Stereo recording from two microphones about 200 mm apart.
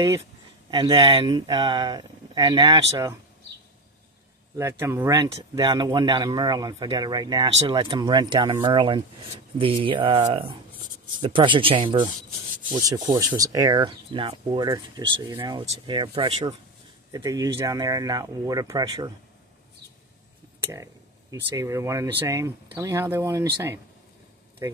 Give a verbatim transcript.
and then uh, and NASA let them rent down the one down in Maryland. If I got it right, NASA let them rent down in Maryland the uh, the pressure chamber, which of course was air, not water. Just so you know, it's air pressure that they use down there, and not water pressure. Okay, you say we're one and the same. Tell me how they're one and the same.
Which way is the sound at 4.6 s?
15° right (ahead or behind).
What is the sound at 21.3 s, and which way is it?
Speech, 15° right (ahead or behind).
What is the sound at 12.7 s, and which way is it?
Speech, 20° right (ahead or behind).